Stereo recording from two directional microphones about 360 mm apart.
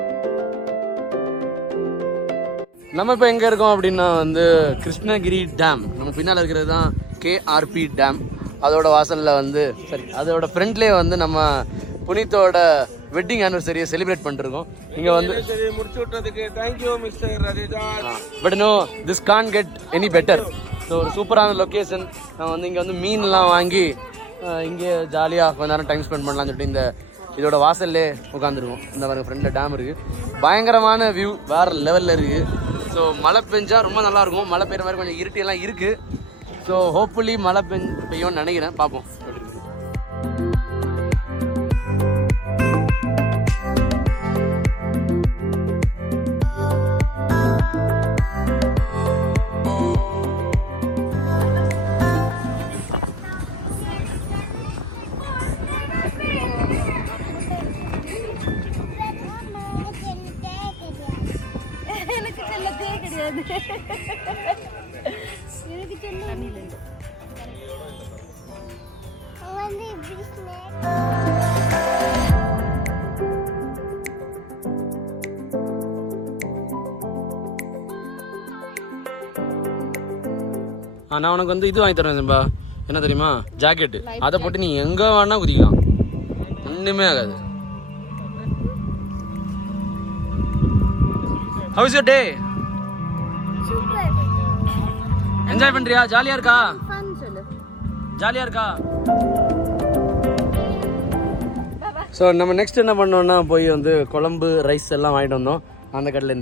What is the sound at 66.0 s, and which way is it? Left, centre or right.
Music, centre.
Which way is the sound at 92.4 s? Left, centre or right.
Left.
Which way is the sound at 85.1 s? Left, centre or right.
Centre.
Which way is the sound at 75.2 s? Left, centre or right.
Centre.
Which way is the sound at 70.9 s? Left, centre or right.
Centre.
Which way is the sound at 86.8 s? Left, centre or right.
Centre.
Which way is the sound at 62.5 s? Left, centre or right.
Left.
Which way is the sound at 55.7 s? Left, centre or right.
Left.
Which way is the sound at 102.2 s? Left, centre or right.
Centre.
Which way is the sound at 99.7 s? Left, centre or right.
Centre.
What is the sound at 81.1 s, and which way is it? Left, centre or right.
A man's voice, centre.